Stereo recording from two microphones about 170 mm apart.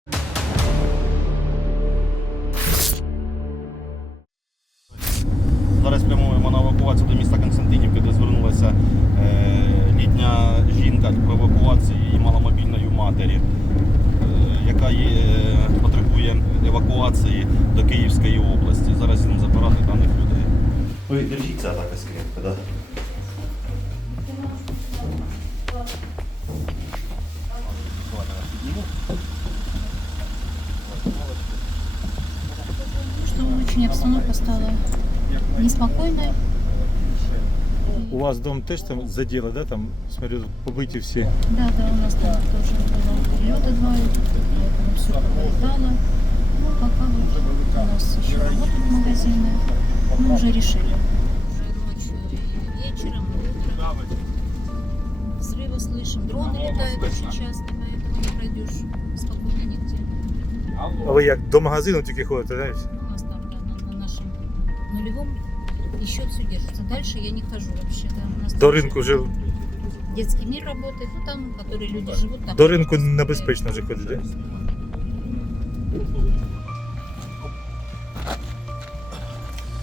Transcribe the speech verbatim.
Зараз прямуємо на евакуацію до міста Константинівки, де звернулася е, літня жінка про евакуацію її маломобільної матері, е, яка є, е, потребує евакуації до Київської області. Зараз будемо забирати даних людей. Ой, держіться так скріпка, да? Что очень обстановка стала неспокойной. У вас дом теж там задело, да? Там, смотрю, побиті всі. Да, да, у нас там тоже было периода два, поэтому все повылетало. Ну, пока вот у нас еще работают магазины, мы уже решили. Уже ночью и вечером, утром. Взрывы слышим, дроны летают очень часто, поэтому не пройдешь спокойно нигде. А ви як до магазину тільки ходите, да? У нас там, да, на, на нашем нулевом еще все держится. Дальше я не хожу вообще. Да. У нас до рынку уже детский мир работает, ну там, которые люди живут. Там до рынку небезпечно вже ходить, да?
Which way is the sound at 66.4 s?
20° left (ahead or behind).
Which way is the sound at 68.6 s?
10° left (ahead or behind).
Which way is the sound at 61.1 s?
20° left (ahead or behind).